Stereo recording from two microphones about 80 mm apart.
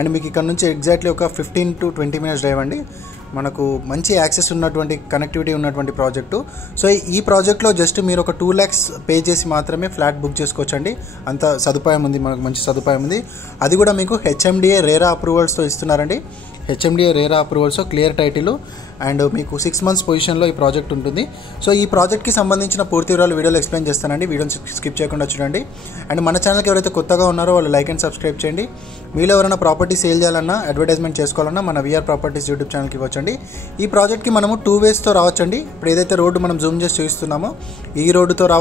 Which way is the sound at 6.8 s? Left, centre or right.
Left.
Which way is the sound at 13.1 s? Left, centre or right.
Left.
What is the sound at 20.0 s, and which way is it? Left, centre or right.
Speech, left.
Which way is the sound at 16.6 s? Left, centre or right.
Left.